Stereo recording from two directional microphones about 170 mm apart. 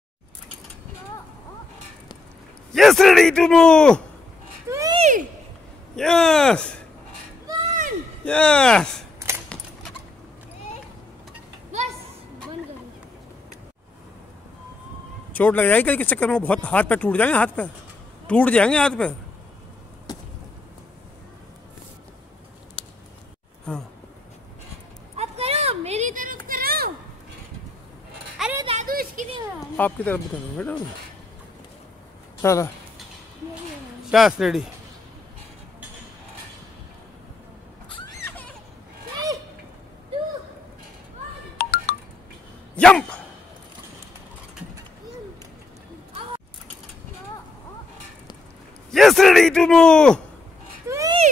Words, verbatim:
Yes, ready to move. Three. Yes. One. Yes. चोट लग जाएगी किस चक्कर में, बहुत हाथ पे टूट जाएंगे, हाथ पे टूट जाएंगे हाथ पे। हाँ अब करो, मेरी तरफ करो। अरे दादू इसकी तरफ, आपकी तरफ करो बेटा। चलो yes ready. Jump. Yes, ready to move.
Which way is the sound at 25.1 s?
35° right (ahead or behind).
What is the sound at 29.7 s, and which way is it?
Speech, 10° left (ahead or behind).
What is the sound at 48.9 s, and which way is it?
A man's voice, centre (ahead or behind).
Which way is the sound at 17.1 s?
10° left (ahead or behind).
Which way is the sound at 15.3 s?
10° left (ahead or behind).